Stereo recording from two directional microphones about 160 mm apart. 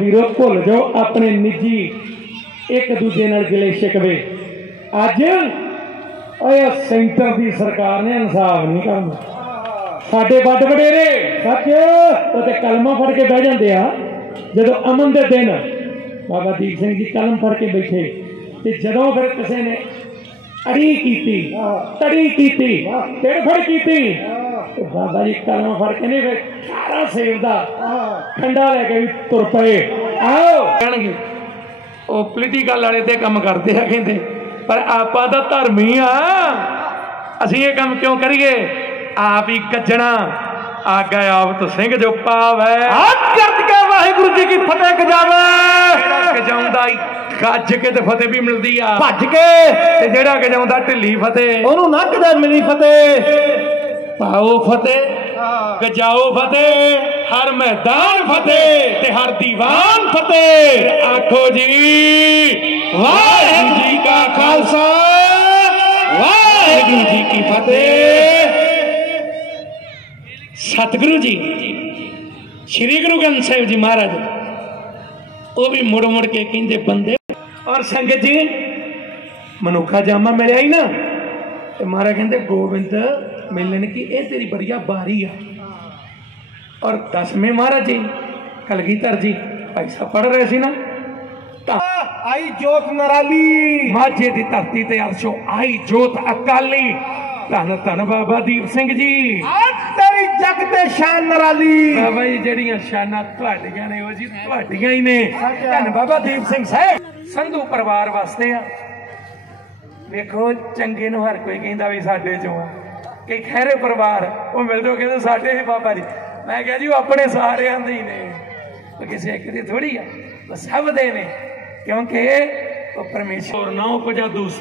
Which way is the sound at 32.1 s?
10° right (ahead or behind).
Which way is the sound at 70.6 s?
55° left (ahead or behind).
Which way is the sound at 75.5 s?
55° left (ahead or behind).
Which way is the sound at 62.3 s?
40° left (ahead or behind).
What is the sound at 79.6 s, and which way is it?
A man's voice, 40° right (ahead or behind).